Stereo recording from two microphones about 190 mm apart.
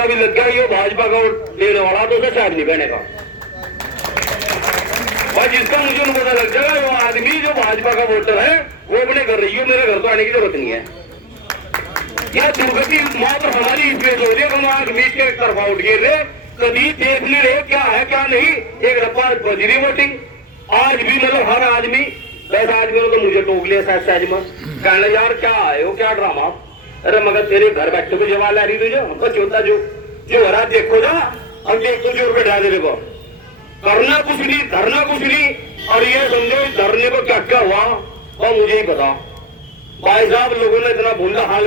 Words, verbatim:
भी लग गया ये भाजपा का देने वाला तो उसे साहब नहीं बनेगा भाई। जिसका मुझे उनको पता लग जाएगा वो आदमी जो भाजपा का वोटर है वो अपने घर रही है, मेरे घर तो आने की जरूरत नहीं है। यह दुर्गति मात्र हमारी इसमें हो रही है, हम आदमी के तरफा उठ गिर रहे, कभी देख नहीं रहे क्या है क्या नहीं। एक रप्पा बजरी वोटिंग आज भी मतलब हर आदमी वैसा आदमी तो मुझे टोक लिया साहब साहब में कहना यार क्या है वो क्या ड्रामा। अरे मगर तेरे घर बैठे को जवाब आ रही तुझे हमको चौथा जो जो हरा देखो जा हम देखो जो बैठा दे देखो करना कुछ नहीं धरना कुछ नहीं। और ये समझो धरने को क्या क्या हुआ और मुझे ही पता। भाई साहब लोगों ने इतना भूंडा हाल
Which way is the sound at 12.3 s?
50° left (ahead or behind).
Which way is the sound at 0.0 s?
55° left (ahead or behind).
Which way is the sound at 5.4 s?
50° left (ahead or behind).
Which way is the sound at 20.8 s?
55° left (ahead or behind).